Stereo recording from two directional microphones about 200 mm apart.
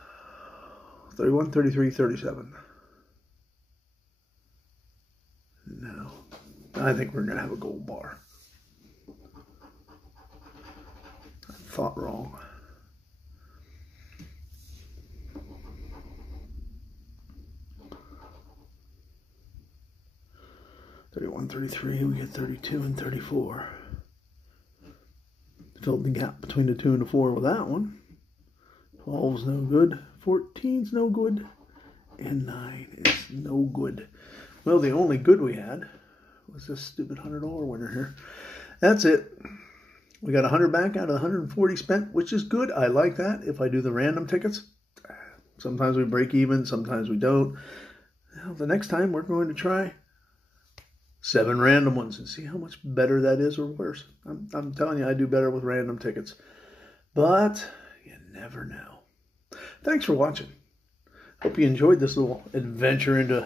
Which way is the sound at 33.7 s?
10° left (ahead or behind).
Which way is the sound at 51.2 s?
5° left (ahead or behind).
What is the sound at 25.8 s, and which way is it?
Speech, 20° left (ahead or behind).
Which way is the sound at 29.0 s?
25° left (ahead or behind).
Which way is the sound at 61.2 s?
Centre (ahead or behind).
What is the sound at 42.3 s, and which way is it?
Speech, centre (ahead or behind).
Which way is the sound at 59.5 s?
Centre (ahead or behind).